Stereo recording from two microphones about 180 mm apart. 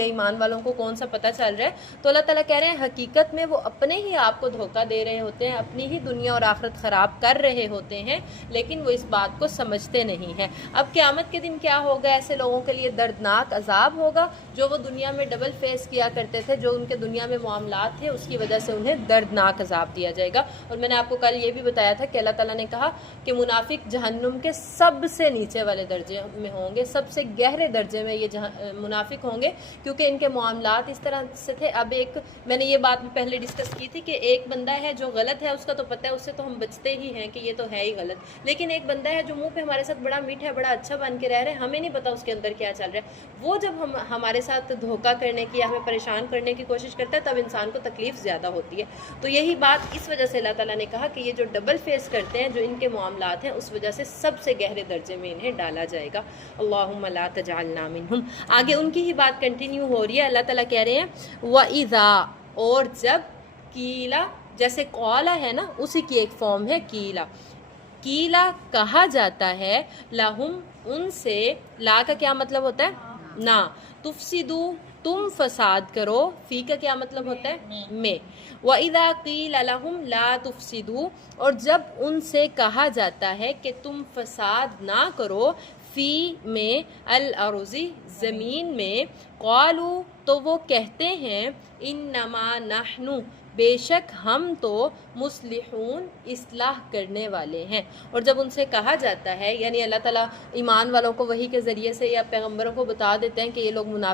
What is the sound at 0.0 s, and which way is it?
A woman's voice, 15° left (ahead or behind).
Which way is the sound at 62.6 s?
30° left (ahead or behind).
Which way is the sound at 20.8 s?
30° left (ahead or behind).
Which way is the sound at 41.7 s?
35° left (ahead or behind).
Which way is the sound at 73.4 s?
35° left (ahead or behind).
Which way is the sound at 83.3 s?
30° left (ahead or behind).